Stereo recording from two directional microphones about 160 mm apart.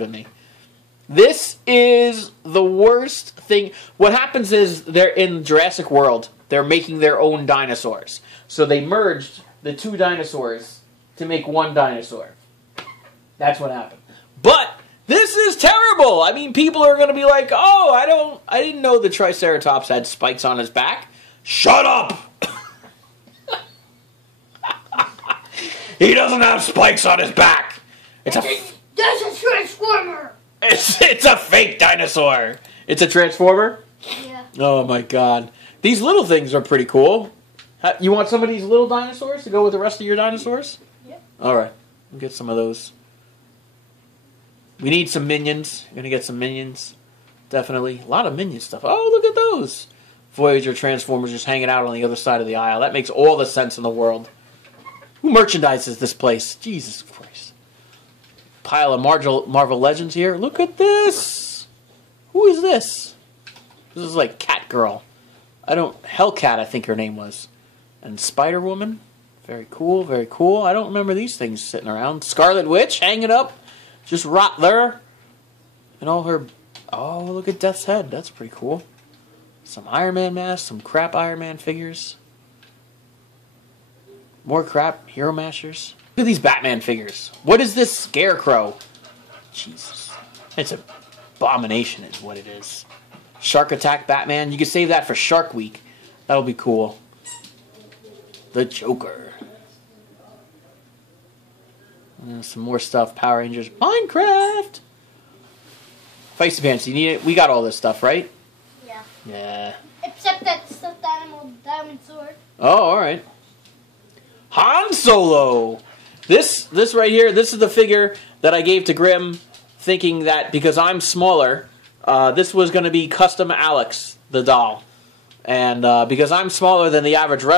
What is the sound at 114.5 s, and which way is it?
Speech, 45° left (ahead or behind).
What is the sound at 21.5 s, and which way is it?
Throat clearing, 45° left (ahead or behind).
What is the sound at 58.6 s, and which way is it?
Speech, 45° left (ahead or behind).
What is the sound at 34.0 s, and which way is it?
Speech, 45° left (ahead or behind).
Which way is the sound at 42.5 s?
45° left (ahead or behind).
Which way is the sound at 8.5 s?
25° left (ahead or behind).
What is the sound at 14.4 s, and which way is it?
Speech, 40° left (ahead or behind).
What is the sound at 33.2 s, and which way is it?
Speech, 20° left (ahead or behind).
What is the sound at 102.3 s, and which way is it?
Speech, 45° left (ahead or behind).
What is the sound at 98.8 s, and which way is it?
Speech, 50° left (ahead or behind).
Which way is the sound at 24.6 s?
45° left (ahead or behind).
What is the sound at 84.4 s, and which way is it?
Speech, 40° left (ahead or behind).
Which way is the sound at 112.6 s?
50° left (ahead or behind).